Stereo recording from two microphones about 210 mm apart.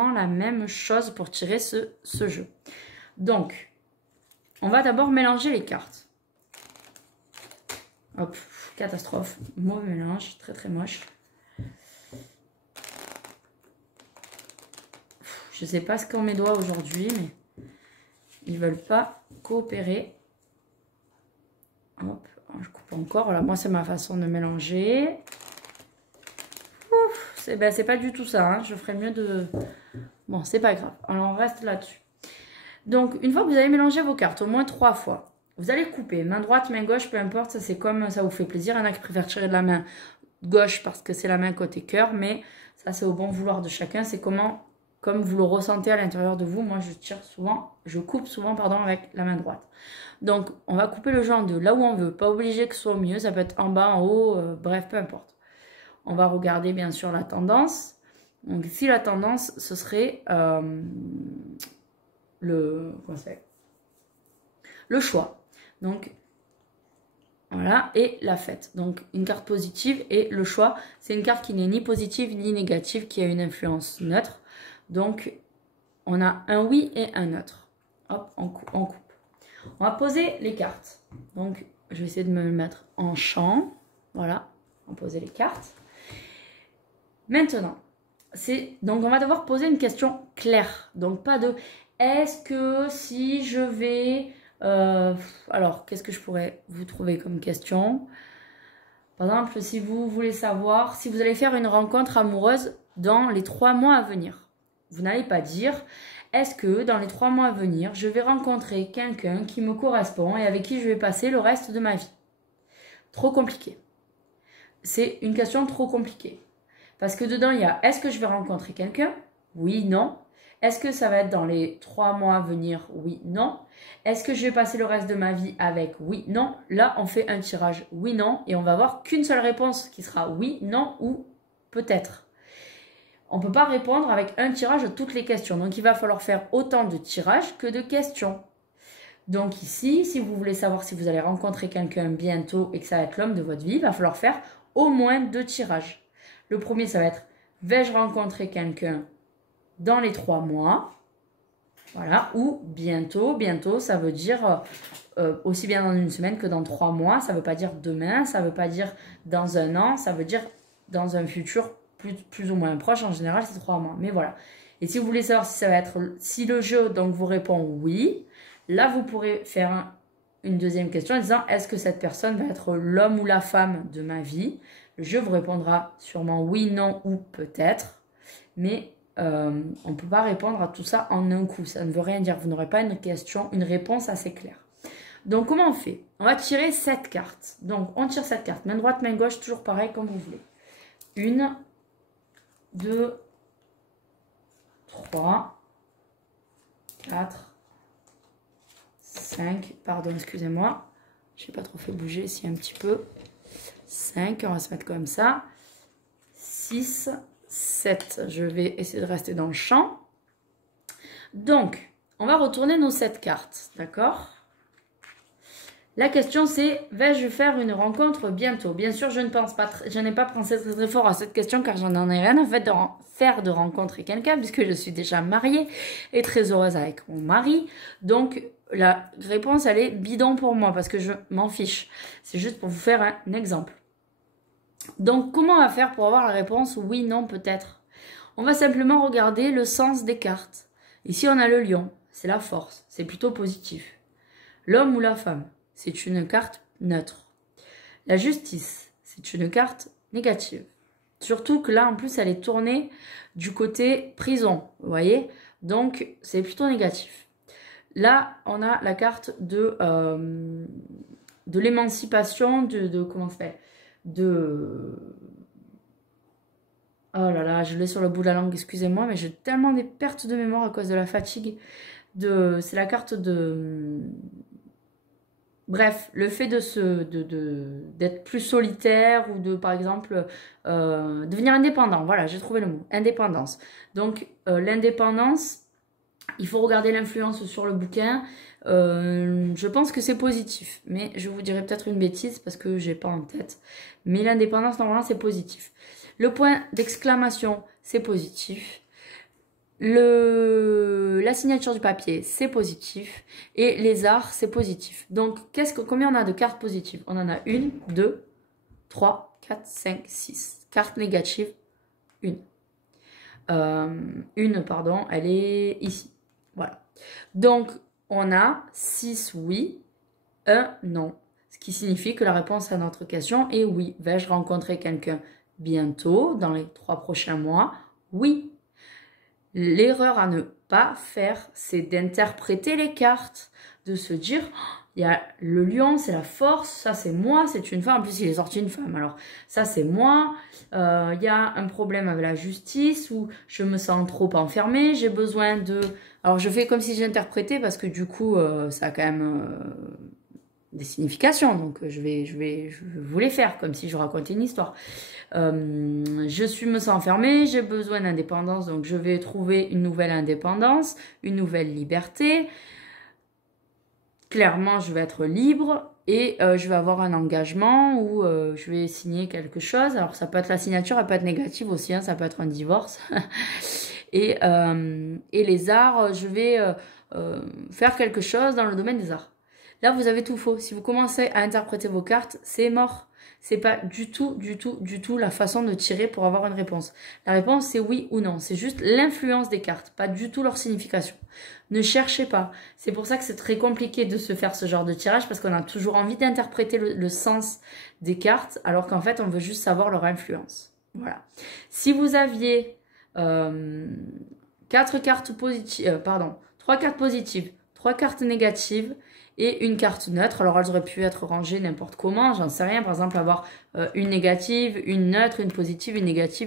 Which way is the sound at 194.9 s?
50° right (ahead or behind).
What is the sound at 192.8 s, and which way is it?
Speech, 55° right (ahead or behind).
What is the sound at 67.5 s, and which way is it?
Speech, 60° right (ahead or behind).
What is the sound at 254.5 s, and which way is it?
A woman's voice, 50° right (ahead or behind).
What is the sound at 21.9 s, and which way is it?
Beatboxing, 55° right (ahead or behind).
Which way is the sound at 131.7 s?
55° right (ahead or behind).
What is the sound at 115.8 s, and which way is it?
A woman's voice, 50° right (ahead or behind).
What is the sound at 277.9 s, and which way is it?
A woman's voice, 55° right (ahead or behind).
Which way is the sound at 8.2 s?
55° right (ahead or behind).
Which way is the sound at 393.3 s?
60° right (ahead or behind).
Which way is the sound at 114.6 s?
55° right (ahead or behind).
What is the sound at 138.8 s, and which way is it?
A woman's voice, 55° right (ahead or behind).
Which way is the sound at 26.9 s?
60° right (ahead or behind).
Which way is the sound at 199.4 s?
50° right (ahead or behind).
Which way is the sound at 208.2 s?
50° right (ahead or behind).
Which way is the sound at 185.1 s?
55° right (ahead or behind).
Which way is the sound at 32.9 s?
60° right (ahead or behind).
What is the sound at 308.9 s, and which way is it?
Speech, 50° right (ahead or behind).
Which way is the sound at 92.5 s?
55° right (ahead or behind).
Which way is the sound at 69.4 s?
55° right (ahead or behind).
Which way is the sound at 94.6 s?
60° right (ahead or behind).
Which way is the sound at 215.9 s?
60° right (ahead or behind).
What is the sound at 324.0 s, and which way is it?
A woman's voice, 55° right (ahead or behind).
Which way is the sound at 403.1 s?
60° right (ahead or behind).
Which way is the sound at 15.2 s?
55° right (ahead or behind).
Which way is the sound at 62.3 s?
55° right (ahead or behind).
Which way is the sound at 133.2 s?
55° right (ahead or behind).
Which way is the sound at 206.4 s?
55° right (ahead or behind).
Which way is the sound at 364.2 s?
55° right (ahead or behind).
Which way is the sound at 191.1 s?
55° right (ahead or behind).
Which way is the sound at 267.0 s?
55° right (ahead or behind).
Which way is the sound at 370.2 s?
55° right (ahead or behind).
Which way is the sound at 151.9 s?
55° right (ahead or behind).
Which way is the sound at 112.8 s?
55° right (ahead or behind).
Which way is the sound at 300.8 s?
55° right (ahead or behind).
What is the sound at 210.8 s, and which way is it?
Speech, 60° right (ahead or behind).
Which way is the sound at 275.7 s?
55° right (ahead or behind).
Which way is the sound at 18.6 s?
60° right (ahead or behind).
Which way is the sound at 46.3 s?
55° right (ahead or behind).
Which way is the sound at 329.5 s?
55° right (ahead or behind).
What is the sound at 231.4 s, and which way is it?
Speech, 55° right (ahead or behind).